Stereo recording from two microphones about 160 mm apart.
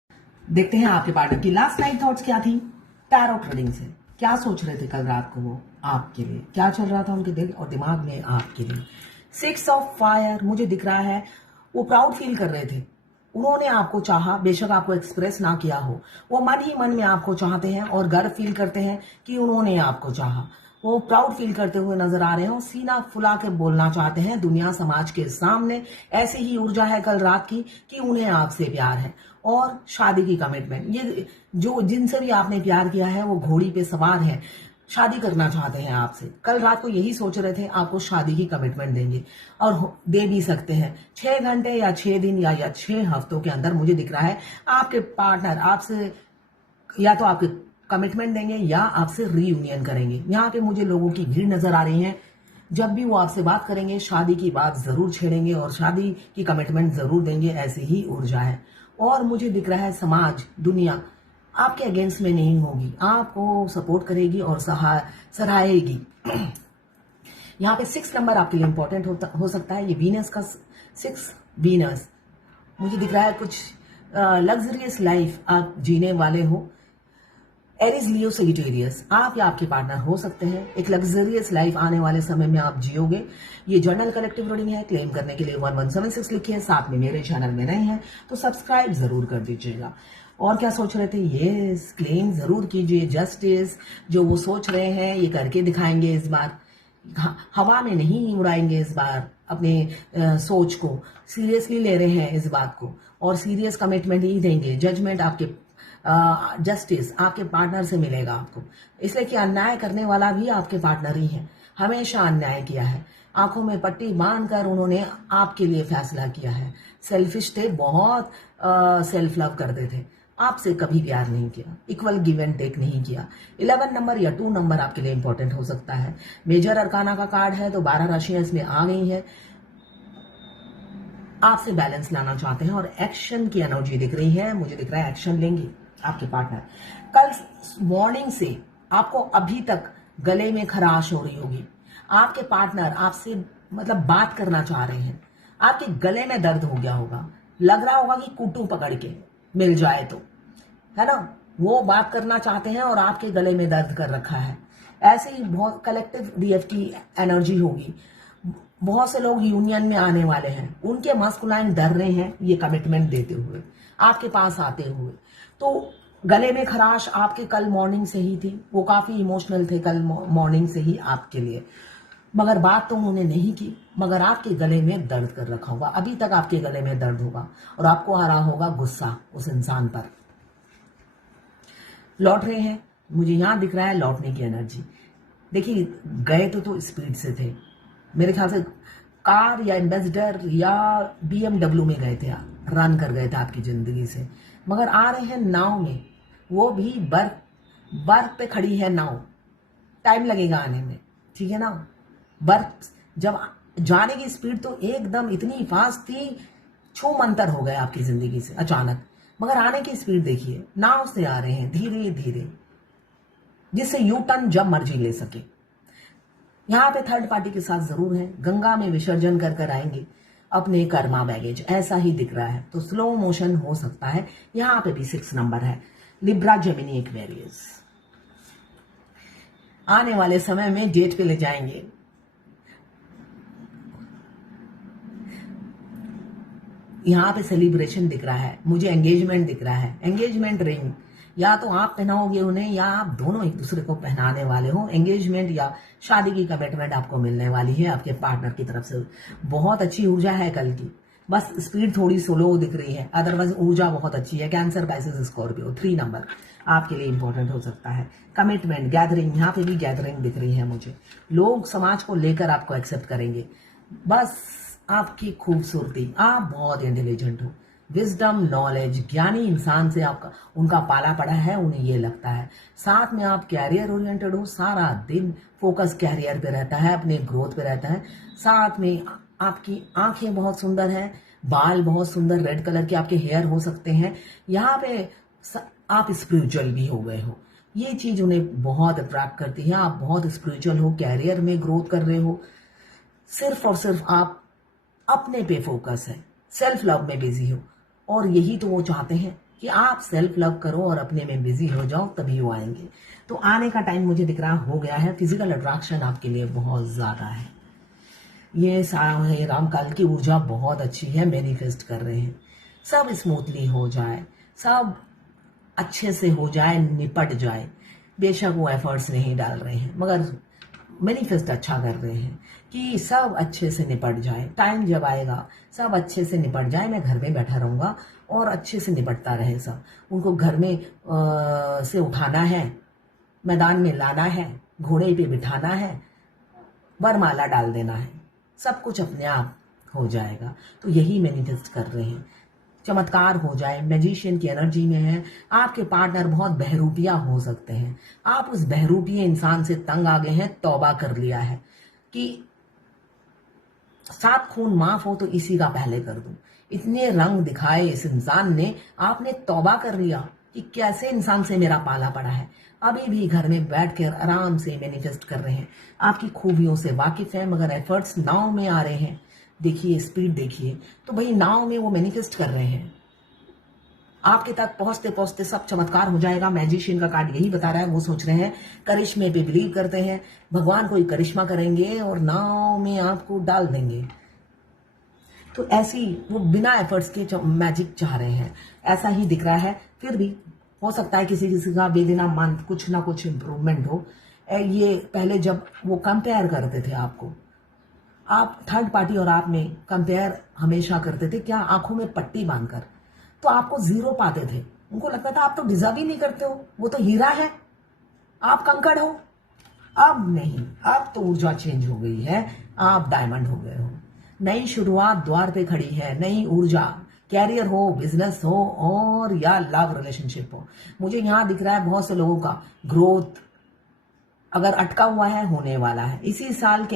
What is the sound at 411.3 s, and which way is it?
A man's voice, 35° right (ahead or behind).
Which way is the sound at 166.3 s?
40° right (ahead or behind).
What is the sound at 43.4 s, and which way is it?
Speech, 40° right (ahead or behind).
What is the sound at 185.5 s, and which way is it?
Speech, 40° right (ahead or behind).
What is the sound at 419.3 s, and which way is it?
A man's voice, 40° right (ahead or behind).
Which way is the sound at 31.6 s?
40° right (ahead or behind).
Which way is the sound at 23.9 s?
45° right (ahead or behind).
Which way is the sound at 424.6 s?
40° right (ahead or behind).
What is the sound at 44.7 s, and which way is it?
Speech, 40° right (ahead or behind).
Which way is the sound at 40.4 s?
40° right (ahead or behind).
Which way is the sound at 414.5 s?
40° right (ahead or behind).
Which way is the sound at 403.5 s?
40° right (ahead or behind).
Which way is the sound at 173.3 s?
40° right (ahead or behind).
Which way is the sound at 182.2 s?
40° right (ahead or behind).